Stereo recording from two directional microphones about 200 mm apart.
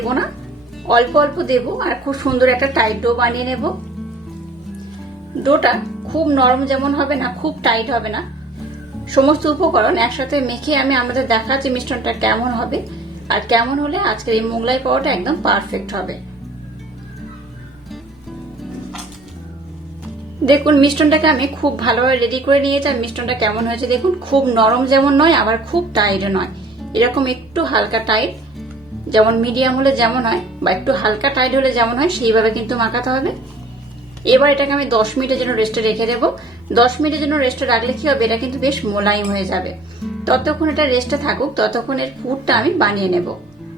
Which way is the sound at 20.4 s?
25° right (ahead or behind).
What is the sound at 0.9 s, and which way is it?
A woman's voice, 20° right (ahead or behind).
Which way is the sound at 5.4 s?
25° right (ahead or behind).